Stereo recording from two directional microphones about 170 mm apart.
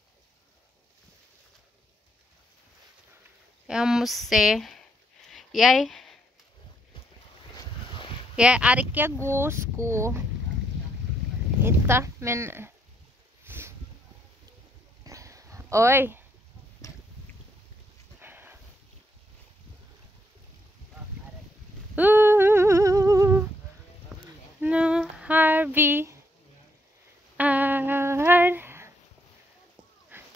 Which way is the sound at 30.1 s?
10° right (ahead or behind).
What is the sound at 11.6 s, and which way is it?
Speech, 15° right (ahead or behind).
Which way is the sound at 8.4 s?
5° right (ahead or behind).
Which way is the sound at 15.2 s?
20° right (ahead or behind).